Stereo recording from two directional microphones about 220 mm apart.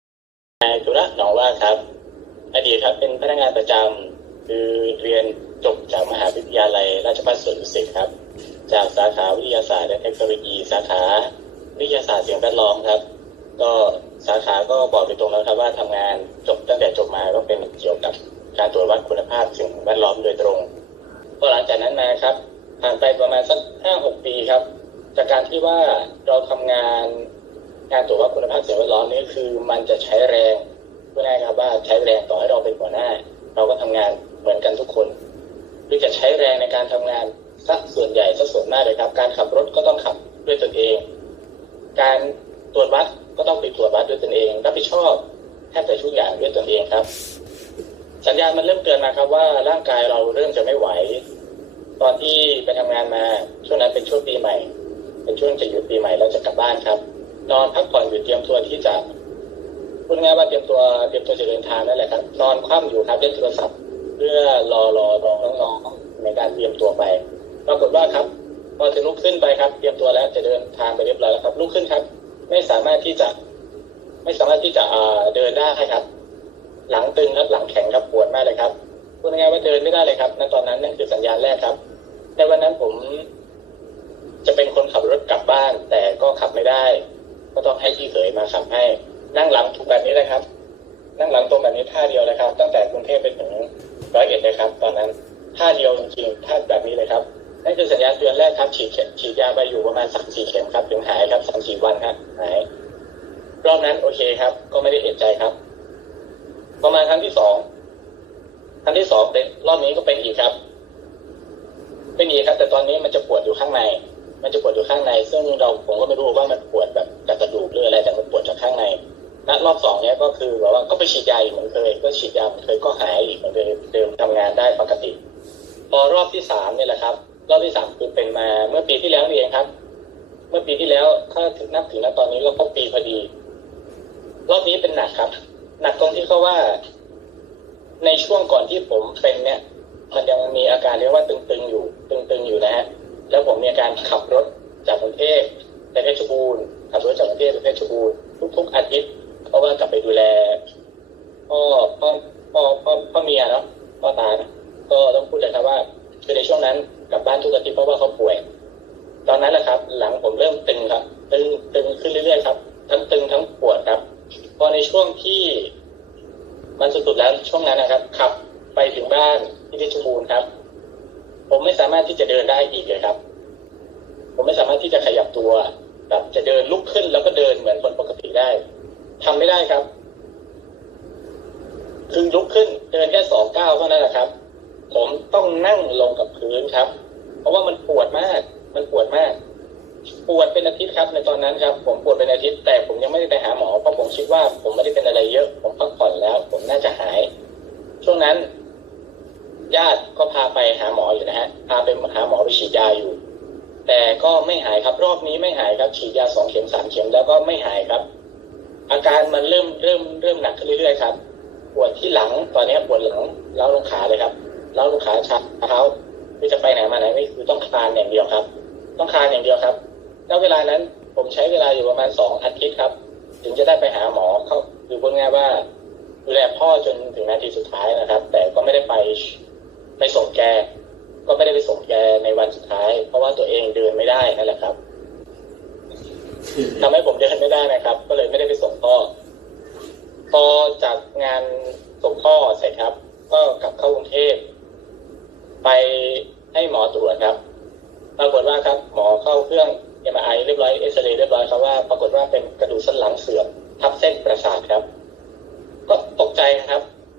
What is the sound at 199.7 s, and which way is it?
A man's voice, 20° right (ahead or behind).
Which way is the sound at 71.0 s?
20° right (ahead or behind).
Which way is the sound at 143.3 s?
20° right (ahead or behind).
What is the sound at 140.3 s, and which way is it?
Radio, 20° right (ahead or behind).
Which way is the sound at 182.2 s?
20° right (ahead or behind).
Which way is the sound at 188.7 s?
20° right (ahead or behind).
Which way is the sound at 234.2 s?
20° right (ahead or behind).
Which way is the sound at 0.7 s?
20° right (ahead or behind).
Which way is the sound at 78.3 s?
45° right (ahead or behind).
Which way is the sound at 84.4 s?
20° right (ahead or behind).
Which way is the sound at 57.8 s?
20° right (ahead or behind).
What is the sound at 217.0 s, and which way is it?
Speech, 20° right (ahead or behind).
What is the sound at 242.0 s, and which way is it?
A man's voice, 20° right (ahead or behind).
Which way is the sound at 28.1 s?
20° right (ahead or behind).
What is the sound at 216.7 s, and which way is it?
Speech, 45° right (ahead or behind).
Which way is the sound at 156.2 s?
20° right (ahead or behind).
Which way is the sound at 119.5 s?
20° right (ahead or behind).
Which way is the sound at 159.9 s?
20° right (ahead or behind).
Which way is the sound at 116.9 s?
20° right (ahead or behind).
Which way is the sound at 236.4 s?
20° right (ahead or behind).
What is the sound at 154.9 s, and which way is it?
Radio, 20° right (ahead or behind).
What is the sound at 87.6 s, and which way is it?
Speech, 20° right (ahead or behind).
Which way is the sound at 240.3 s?
20° right (ahead or behind).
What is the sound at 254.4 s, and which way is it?
Speech, 45° right (ahead or behind).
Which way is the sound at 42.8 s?
20° right (ahead or behind).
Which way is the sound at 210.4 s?
20° right (ahead or behind).